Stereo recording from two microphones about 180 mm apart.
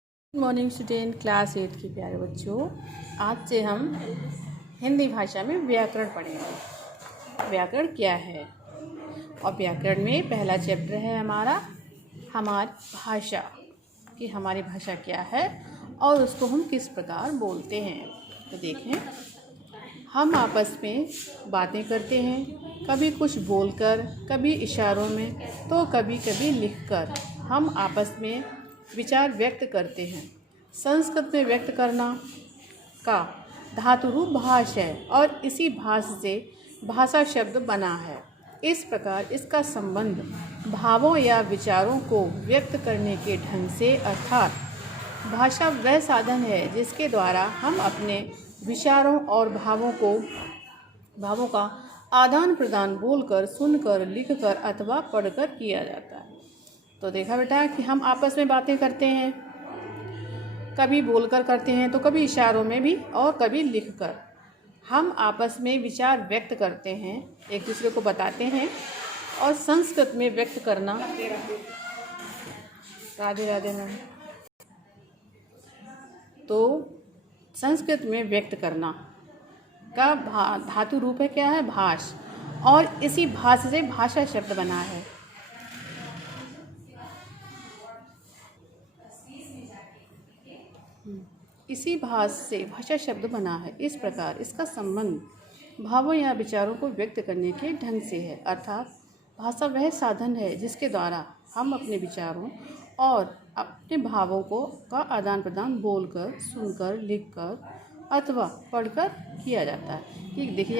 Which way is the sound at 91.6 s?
25° right (ahead or behind).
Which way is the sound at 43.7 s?
30° right (ahead or behind).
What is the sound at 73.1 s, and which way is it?
Speech, 30° right (ahead or behind).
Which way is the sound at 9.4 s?
25° right (ahead or behind).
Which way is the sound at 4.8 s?
20° right (ahead or behind).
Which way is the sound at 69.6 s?
25° right (ahead or behind).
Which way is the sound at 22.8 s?
25° right (ahead or behind).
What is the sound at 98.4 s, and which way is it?
A woman's voice, 25° right (ahead or behind).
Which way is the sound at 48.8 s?
25° right (ahead or behind).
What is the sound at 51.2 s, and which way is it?
A woman's voice, 25° right (ahead or behind).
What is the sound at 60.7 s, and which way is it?
A woman's voice, 25° right (ahead or behind).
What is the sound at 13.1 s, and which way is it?
A woman's voice, 25° right (ahead or behind).